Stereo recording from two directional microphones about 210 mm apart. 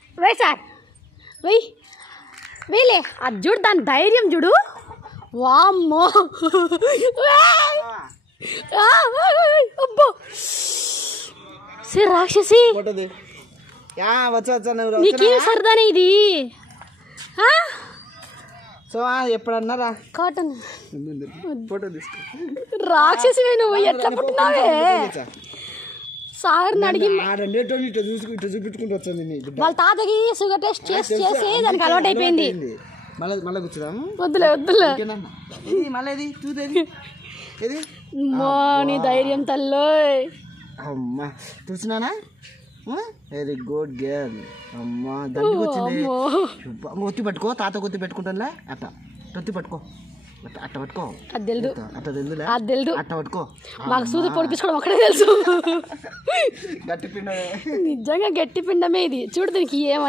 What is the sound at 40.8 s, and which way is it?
Speech, 15° right (ahead or behind).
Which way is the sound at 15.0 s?
5° left (ahead or behind).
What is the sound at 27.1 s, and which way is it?
A man's voice, 40° left (ahead or behind).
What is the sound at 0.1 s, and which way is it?
Speech, 5° right (ahead or behind).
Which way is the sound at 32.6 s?
30° left (ahead or behind).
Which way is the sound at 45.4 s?
5° left (ahead or behind).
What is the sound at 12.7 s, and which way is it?
Speech, 30° right (ahead or behind).